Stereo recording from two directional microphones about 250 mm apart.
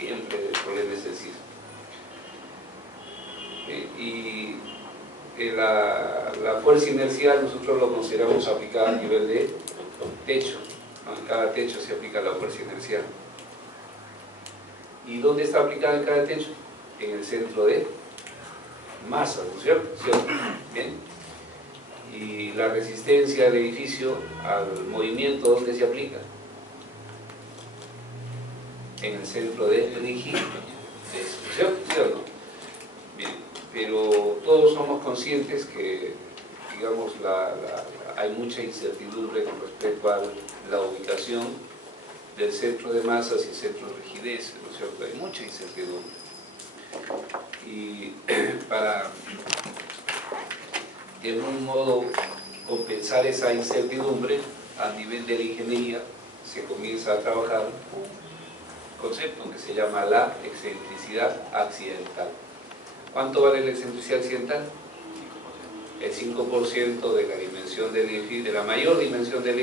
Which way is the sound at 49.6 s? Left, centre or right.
Centre.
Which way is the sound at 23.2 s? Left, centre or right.
Centre.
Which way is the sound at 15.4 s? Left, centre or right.
Centre.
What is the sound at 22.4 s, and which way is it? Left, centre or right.
A man's voice, centre.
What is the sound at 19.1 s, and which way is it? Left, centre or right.
A man's voice, centre.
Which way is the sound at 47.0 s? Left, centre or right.
Centre.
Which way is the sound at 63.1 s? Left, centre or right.
Centre.